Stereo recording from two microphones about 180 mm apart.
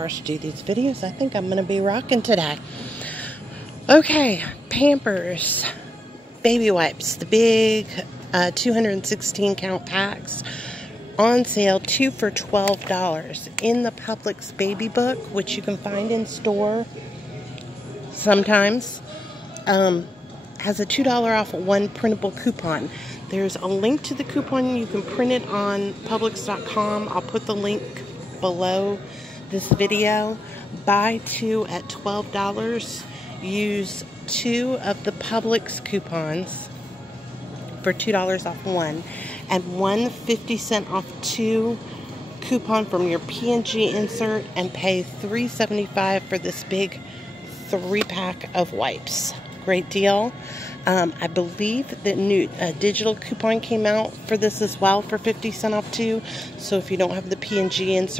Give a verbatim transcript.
to do these videos. I think I'm going to be rocking today. Okay, Pampers baby wipes, the big uh, two hundred sixteen count packs on sale, two for twelve dollars in the Publix baby book, which you can find in store sometimes. Um, has a two dollar off one printable coupon. There's a link to the coupon. You can print it on Publix dot com. I'll put the link below this video. Buy two at twelve dollars. Use two of the Publix coupons for two dollars off one, and one fifty cent off two coupon from your P and G insert, and pay three seventy-five for this big three pack of wipes. Great deal. Um, I believe that new uh, digital coupon came out for this as well for fifty cent off two. So if you don't have the P and G insert,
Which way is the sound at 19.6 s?
25° left (ahead or behind).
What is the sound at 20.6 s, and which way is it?
Speech, 15° left (ahead or behind).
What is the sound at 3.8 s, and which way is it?
A woman's voice, 5° left (ahead or behind).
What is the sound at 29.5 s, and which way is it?
Speech, 10° left (ahead or behind).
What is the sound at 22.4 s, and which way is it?
Speech, 15° left (ahead or behind).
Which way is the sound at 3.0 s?
10° left (ahead or behind).